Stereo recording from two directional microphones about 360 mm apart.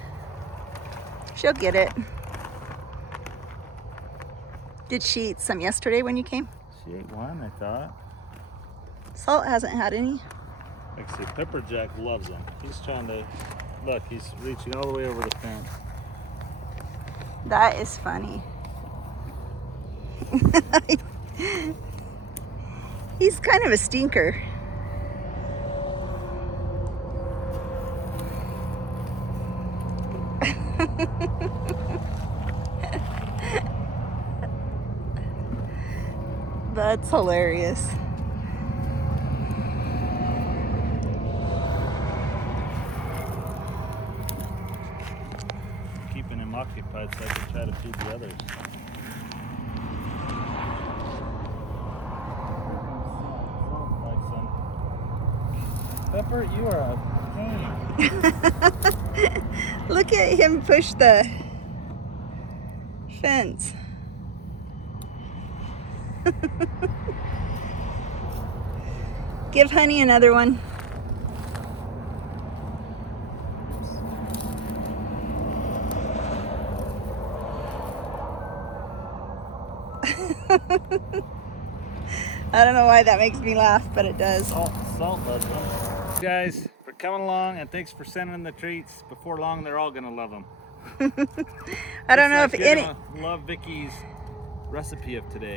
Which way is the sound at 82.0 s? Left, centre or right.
Right.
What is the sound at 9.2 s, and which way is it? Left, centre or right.
A woman's voice, centre.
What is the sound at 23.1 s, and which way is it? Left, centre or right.
Speech, right.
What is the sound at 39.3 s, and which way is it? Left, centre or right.
Vehicle, left.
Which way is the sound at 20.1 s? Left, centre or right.
Centre.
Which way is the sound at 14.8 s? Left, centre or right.
Centre.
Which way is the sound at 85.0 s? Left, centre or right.
Left.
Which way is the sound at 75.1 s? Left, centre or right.
Left.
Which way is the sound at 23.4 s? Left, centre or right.
Centre.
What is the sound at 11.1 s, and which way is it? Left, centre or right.
Speech, centre.